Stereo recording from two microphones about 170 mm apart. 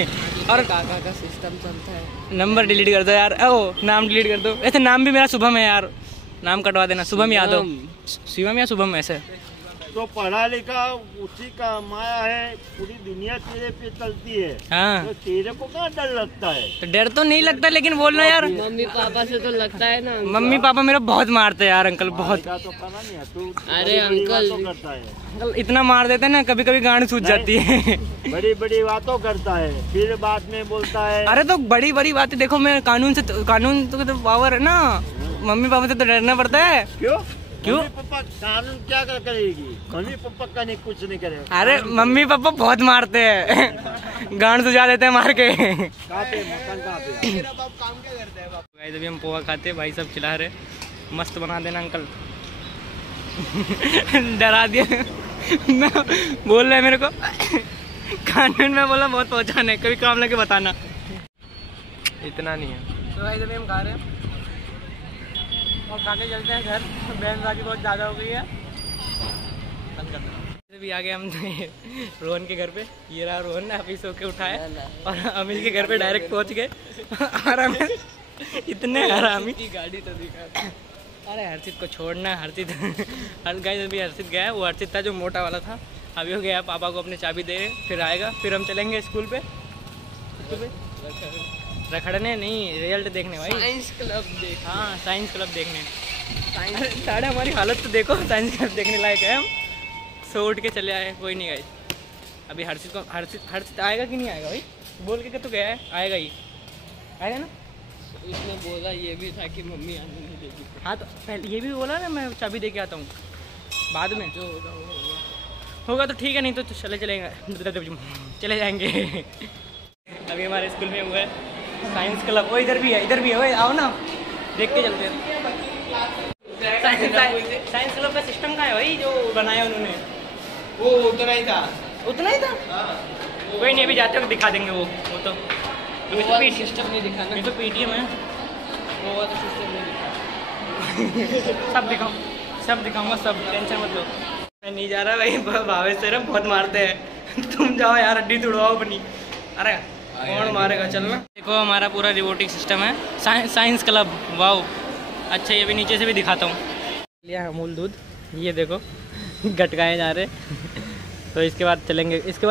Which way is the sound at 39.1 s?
10° left (ahead or behind).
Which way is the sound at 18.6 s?
55° right (ahead or behind).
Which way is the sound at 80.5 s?
10° right (ahead or behind).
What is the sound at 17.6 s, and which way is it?
Speech, centre (ahead or behind).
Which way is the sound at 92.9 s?
15° right (ahead or behind).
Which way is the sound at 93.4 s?
40° left (ahead or behind).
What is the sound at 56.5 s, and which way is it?
Speech, 10° left (ahead or behind).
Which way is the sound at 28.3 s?
5° right (ahead or behind).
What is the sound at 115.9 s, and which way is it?
Speech, centre (ahead or behind).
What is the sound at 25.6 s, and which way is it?
Speech, 10° right (ahead or behind).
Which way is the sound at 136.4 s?
50° left (ahead or behind).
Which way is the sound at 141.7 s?
5° left (ahead or behind).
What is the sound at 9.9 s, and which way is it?
Speech, centre (ahead or behind).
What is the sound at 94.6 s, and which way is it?
Speech, 10° right (ahead or behind).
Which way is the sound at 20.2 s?
5° right (ahead or behind).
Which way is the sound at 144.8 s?
5° left (ahead or behind).